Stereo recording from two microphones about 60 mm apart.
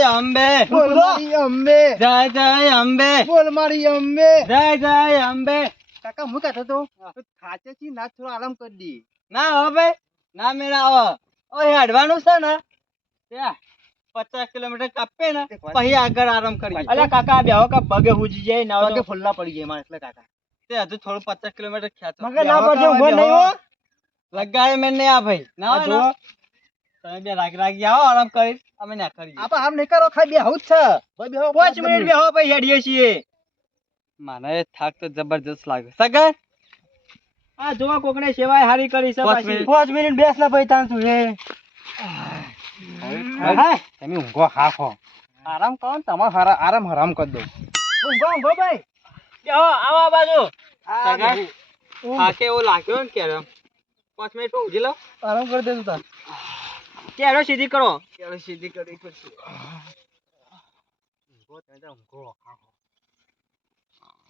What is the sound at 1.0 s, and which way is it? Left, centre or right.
Speech, centre.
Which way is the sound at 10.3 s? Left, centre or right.
Centre.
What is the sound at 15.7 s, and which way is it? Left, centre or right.
Speech, centre.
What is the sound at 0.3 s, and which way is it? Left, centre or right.
Speech, left.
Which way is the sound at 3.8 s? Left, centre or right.
Centre.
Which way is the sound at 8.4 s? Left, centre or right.
Centre.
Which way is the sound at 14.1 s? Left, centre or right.
Centre.